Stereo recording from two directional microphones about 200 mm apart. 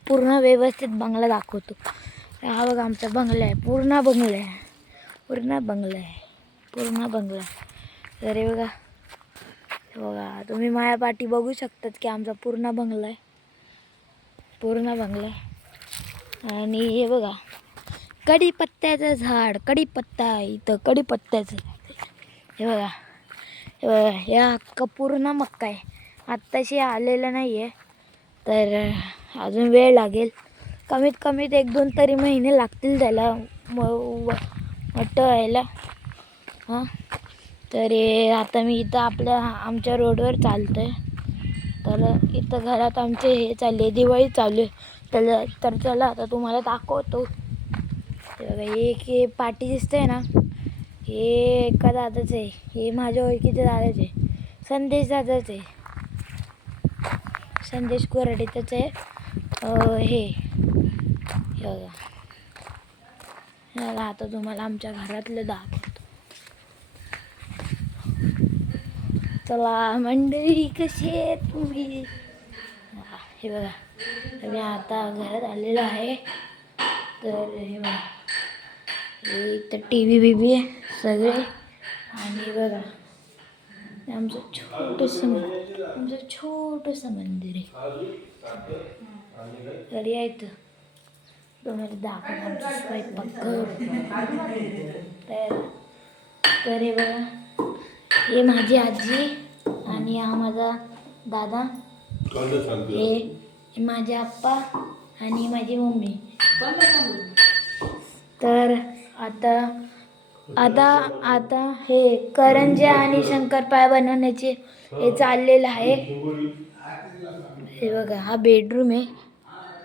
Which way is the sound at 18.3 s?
40° left (ahead or behind).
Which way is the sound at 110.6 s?
60° left (ahead or behind).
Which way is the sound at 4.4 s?
10° left (ahead or behind).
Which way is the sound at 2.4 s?
35° left (ahead or behind).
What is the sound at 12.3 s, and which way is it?
Speech, 10° left (ahead or behind).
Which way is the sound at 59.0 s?
15° right (ahead or behind).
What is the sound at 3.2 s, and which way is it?
Speech, 15° left (ahead or behind).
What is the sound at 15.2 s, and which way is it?
Speech, 25° left (ahead or behind).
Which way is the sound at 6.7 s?
10° right (ahead or behind).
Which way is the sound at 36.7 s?
15° left (ahead or behind).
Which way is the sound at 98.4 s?
50° left (ahead or behind).